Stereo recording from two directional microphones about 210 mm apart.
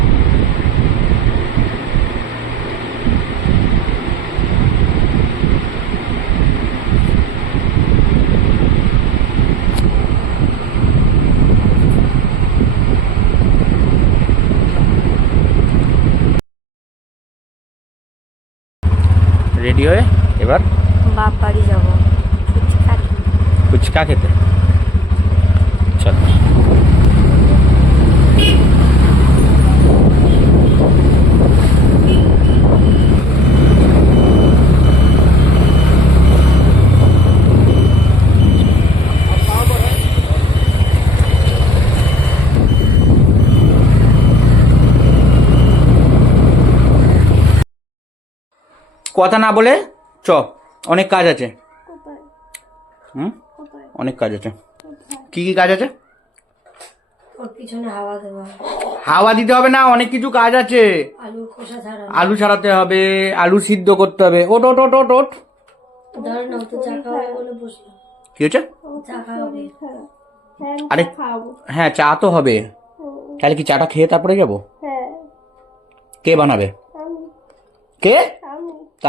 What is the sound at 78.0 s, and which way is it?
Speech, 20° right (ahead or behind).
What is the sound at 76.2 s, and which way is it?
Speech, 25° right (ahead or behind).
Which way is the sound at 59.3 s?
5° left (ahead or behind).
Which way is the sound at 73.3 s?
30° right (ahead or behind).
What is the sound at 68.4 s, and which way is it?
Speech, centre (ahead or behind).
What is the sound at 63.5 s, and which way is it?
Speech, 15° right (ahead or behind).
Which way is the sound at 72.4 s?
20° right (ahead or behind).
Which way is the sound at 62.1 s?
5° left (ahead or behind).